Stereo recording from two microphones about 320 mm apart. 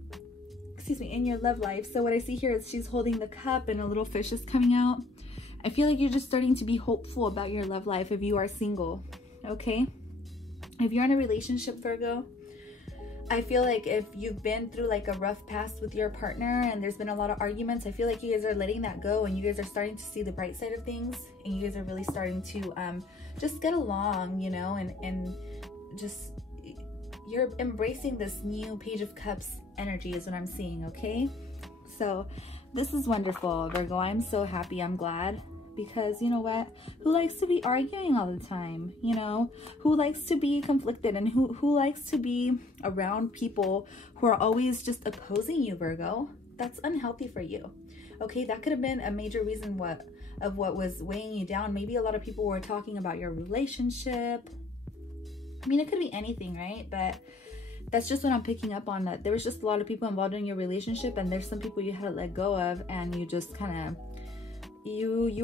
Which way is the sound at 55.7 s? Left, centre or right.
Left.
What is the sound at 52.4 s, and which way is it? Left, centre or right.
Speech, left.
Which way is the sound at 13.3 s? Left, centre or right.
Centre.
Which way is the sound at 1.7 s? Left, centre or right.
Centre.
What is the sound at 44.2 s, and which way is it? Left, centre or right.
Speech, left.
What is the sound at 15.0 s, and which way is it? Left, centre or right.
Music, centre.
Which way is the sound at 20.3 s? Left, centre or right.
Left.